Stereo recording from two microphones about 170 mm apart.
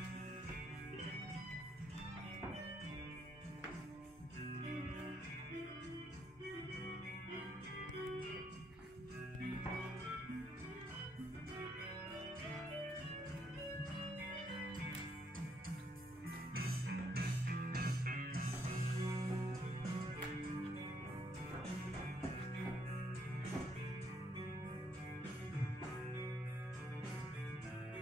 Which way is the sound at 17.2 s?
65° right (ahead or behind).